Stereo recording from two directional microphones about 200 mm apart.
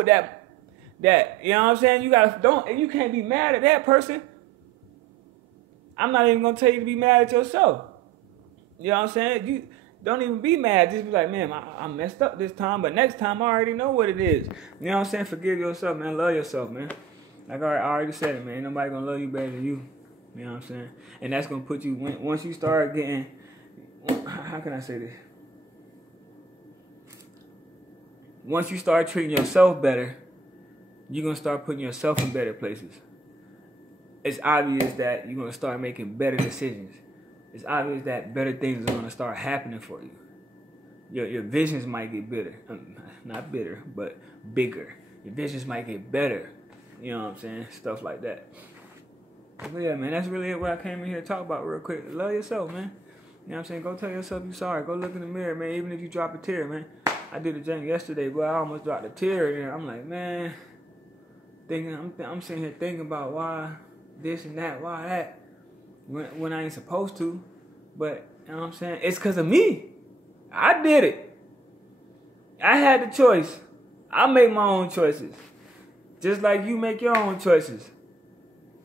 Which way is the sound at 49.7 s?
15° right (ahead or behind).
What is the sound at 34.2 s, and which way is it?
A man's voice, 5° right (ahead or behind).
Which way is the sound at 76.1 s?
Centre (ahead or behind).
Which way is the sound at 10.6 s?
10° right (ahead or behind).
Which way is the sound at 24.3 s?
15° right (ahead or behind).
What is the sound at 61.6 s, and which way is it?
Speech, 5° right (ahead or behind).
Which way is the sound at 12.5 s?
10° right (ahead or behind).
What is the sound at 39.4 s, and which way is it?
Speech, 5° right (ahead or behind).